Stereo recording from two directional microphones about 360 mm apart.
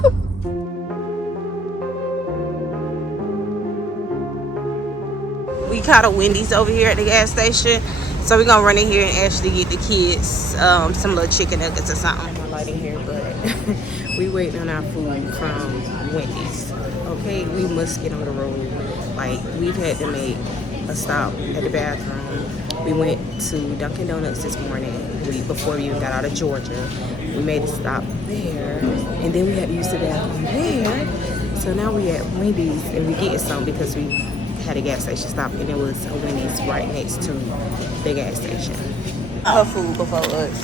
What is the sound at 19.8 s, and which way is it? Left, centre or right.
Speech, centre.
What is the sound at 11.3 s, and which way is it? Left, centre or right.
Speech, left.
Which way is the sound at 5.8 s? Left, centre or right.
Centre.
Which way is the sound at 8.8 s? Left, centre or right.
Left.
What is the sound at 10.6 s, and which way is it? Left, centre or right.
Speech, centre.